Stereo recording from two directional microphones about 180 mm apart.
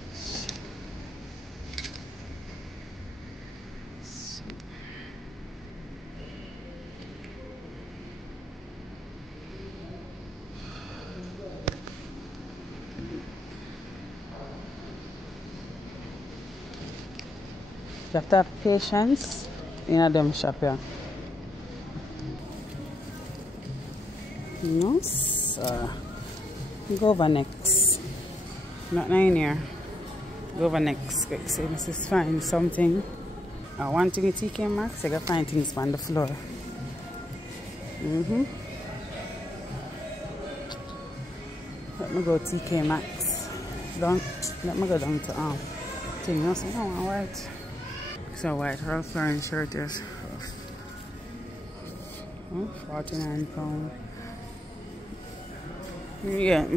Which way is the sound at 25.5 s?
20° left (ahead or behind).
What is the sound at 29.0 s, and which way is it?
Speech, 10° left (ahead or behind).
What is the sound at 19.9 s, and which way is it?
Speech, 20° left (ahead or behind).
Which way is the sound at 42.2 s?
15° left (ahead or behind).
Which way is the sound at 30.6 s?
Centre (ahead or behind).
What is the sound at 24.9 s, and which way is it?
Speech, 35° left (ahead or behind).